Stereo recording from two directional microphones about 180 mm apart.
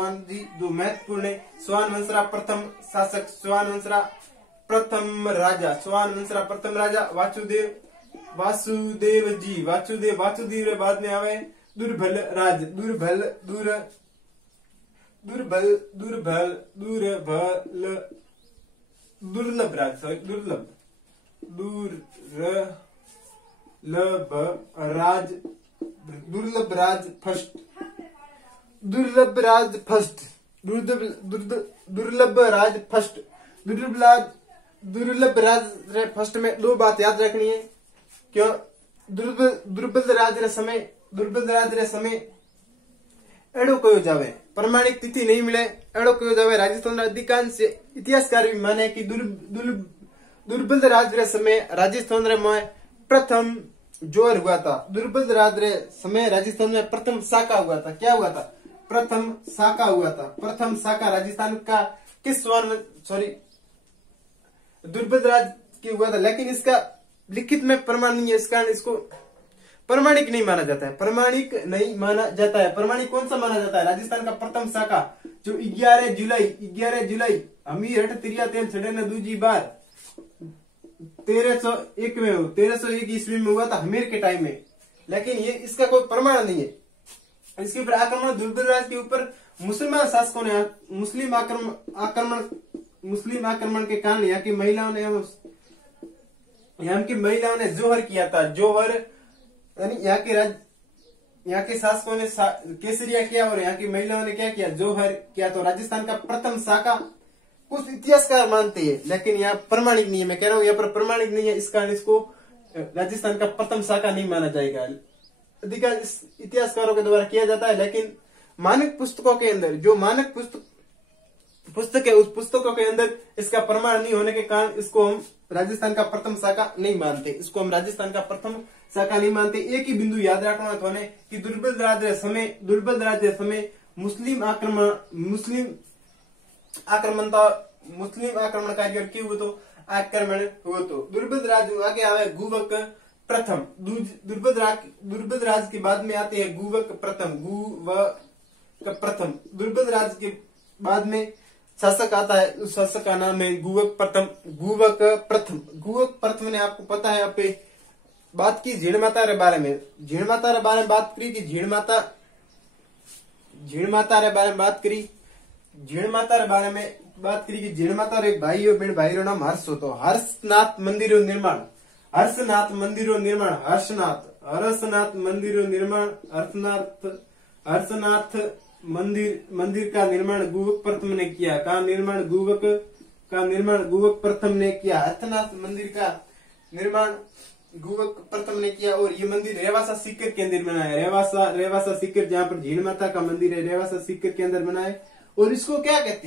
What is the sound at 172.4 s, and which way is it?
Speech, 15° right (ahead or behind).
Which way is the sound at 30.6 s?
30° left (ahead or behind).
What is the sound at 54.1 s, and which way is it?
Speech, centre (ahead or behind).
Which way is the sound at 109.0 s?
10° left (ahead or behind).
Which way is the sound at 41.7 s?
15° right (ahead or behind).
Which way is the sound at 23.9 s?
15° right (ahead or behind).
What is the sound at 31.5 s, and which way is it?
Speech, 15° left (ahead or behind).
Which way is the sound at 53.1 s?
10° left (ahead or behind).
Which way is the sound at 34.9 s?
30° right (ahead or behind).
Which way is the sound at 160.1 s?
20° left (ahead or behind).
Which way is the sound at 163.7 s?
35° right (ahead or behind).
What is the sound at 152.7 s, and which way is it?
Speech, 30° left (ahead or behind).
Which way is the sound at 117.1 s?
Centre (ahead or behind).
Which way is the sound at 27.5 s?
10° right (ahead or behind).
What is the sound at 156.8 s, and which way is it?
Speech, 35° right (ahead or behind).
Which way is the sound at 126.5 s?
30° right (ahead or behind).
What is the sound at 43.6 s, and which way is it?
Speech, 15° left (ahead or behind).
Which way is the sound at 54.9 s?
15° right (ahead or behind).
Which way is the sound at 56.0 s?
40° right (ahead or behind).